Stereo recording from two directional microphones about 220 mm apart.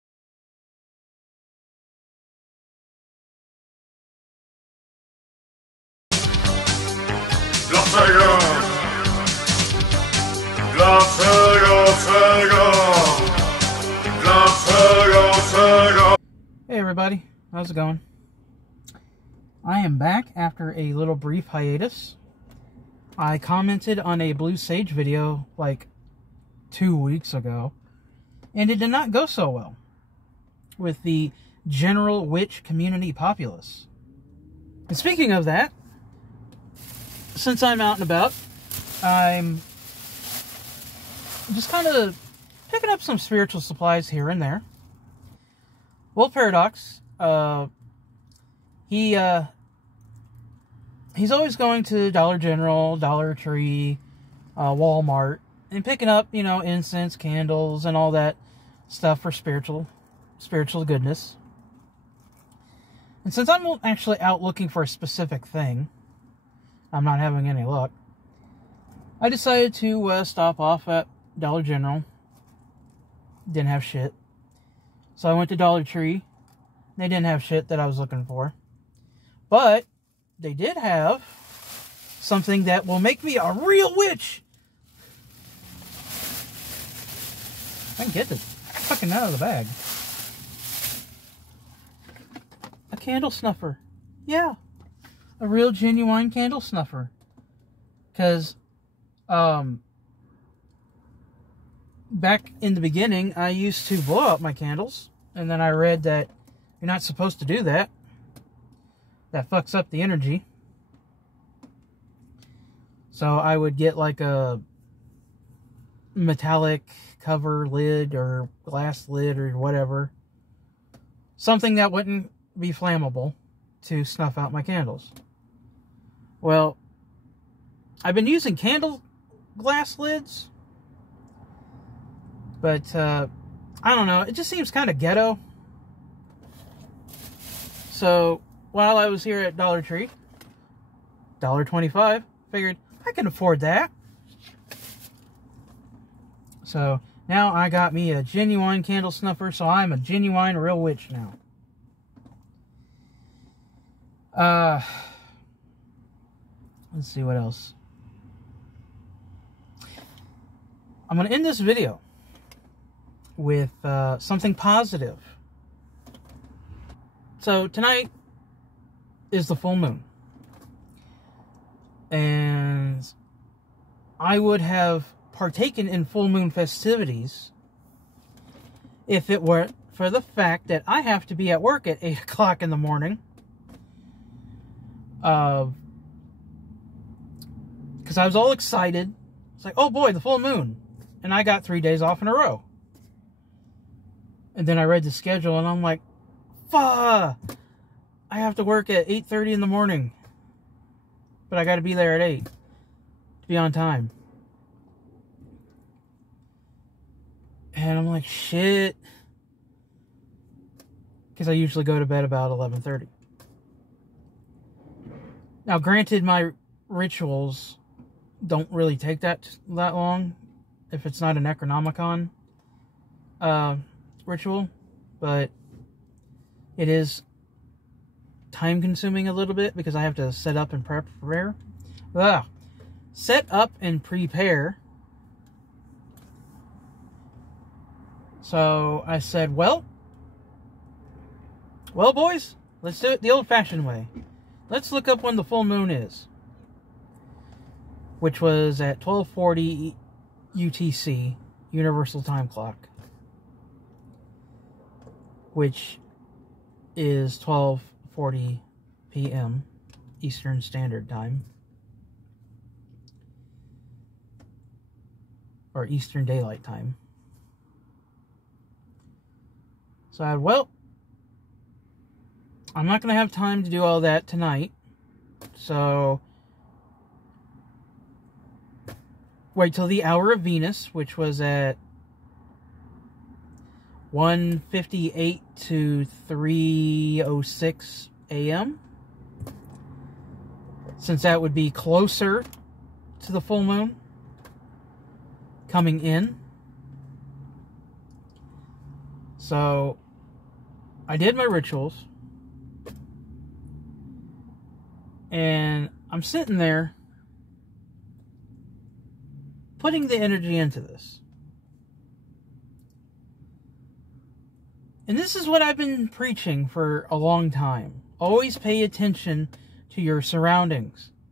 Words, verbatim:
Dlaczego? Dlaczego, czego? Dlaczego, czego? Hey everybody, how's it going? I am back after a little brief hiatus. I commented on a Blue Sage video like two weeks ago, and it did not go so well with the general witch community populace. And speaking of that, since I'm out and about, I'm just kind of picking up some spiritual supplies here and there. Wolf Paradox, uh, he, uh, he's always going to Dollar General, Dollar Tree, uh, Walmart, and picking up, you know, incense, candles, and all that stuff for spiritual, spiritual goodness. And since I'm actually out looking for a specific thing, I'm not having any luck, I decided to uh, stop off at Dollar General. Didn't have shit. So I went to Dollar Tree. They didn't have shit that I was looking for. But they did have something that will make me a real witch. I can get this fucking out of the bag. A candle snuffer. Yeah. A real genuine candle snuffer. Because, um, back in the beginning, I used to blow out my candles. And then I read that you're not supposed to do that. That fucks up the energy. So I would get like a metallic cover lid or glass lid or whatever. Something that wouldn't be flammable to snuff out my candles. Well, I've been using candle glass lids, but uh, I don't know, it just seems kind of ghetto. So while I was here at Dollar Tree, one dollar twenty-five, figured I can afford that. So now I got me a genuine candle snuffer, so I'm a genuine real witch now. Uh, let's see what else. I'm going to end this video with uh, something positive. So tonight is the full moon. And I would have partaken in full moon festivities if it weren't for the fact that I have to be at work at eight o'clock in the morning. Uh, because I was all excited. It's like, oh boy, the full moon. And I got three days off in a row. And then I read the schedule and I'm like, fuck, I have to work at eight thirty in the morning. But I got to be there at eight to be on time. And I'm like, shit. Because I usually go to bed about eleven thirty. Now, granted, my rituals don't really take that that long if it's not an Necronomicon uh, ritual, but it is time consuming a little bit because I have to set up and prep prepare. Ugh. Set up and prepare. So I said, well, well, boys, let's do it the old-fashioned way. Let's look up when the full moon is, which was at twelve forty U T C, Universal Time Clock, which is twelve forty P M Eastern Standard Time, or Eastern Daylight Time. So I had, well, I'm not going to have time to do all that tonight, so wait till the hour of Venus, which was at one fifty-eight to three oh six A M since that would be closer to the full moon coming in. So I did my rituals. And I'm sitting there putting the energy into this. And this is what I've been preaching for a long time. Always pay attention to your surroundings.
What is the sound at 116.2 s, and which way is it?
Speech, 10° left (ahead or behind).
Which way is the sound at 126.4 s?
5° left (ahead or behind).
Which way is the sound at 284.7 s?
10° left (ahead or behind).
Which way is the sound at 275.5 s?
10° left (ahead or behind).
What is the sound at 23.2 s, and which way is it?
Speech, 15° left (ahead or behind).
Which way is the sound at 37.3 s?
Centre (ahead or behind).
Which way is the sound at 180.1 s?
5° left (ahead or behind).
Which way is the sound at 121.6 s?
15° left (ahead or behind).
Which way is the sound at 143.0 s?
10° left (ahead or behind).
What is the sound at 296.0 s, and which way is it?
Speech, 10° left (ahead or behind).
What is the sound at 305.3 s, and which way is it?
Speech, 10° left (ahead or behind).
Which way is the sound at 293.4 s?
10° left (ahead or behind).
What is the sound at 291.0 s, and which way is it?
Speech, 10° left (ahead or behind).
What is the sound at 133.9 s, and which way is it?
Speech, 10° left (ahead or behind).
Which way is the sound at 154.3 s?
15° left (ahead or behind).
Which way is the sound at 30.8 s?
10° left (ahead or behind).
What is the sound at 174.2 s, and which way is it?
Speech, 15° left (ahead or behind).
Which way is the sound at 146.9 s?
15° left (ahead or behind).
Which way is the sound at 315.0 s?
10° left (ahead or behind).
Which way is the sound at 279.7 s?
10° left (ahead or behind).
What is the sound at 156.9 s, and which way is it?
Speech, 15° left (ahead or behind).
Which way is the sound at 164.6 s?
15° left (ahead or behind).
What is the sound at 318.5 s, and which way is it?
Speech, 10° left (ahead or behind).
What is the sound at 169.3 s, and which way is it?
Speech, 15° left (ahead or behind).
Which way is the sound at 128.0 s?
5° left (ahead or behind).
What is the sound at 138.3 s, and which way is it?
Speech, 10° left (ahead or behind).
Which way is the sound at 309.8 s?
10° left (ahead or behind).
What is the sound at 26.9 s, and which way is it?
Speech, 15° left (ahead or behind).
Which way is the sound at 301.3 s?
10° left (ahead or behind).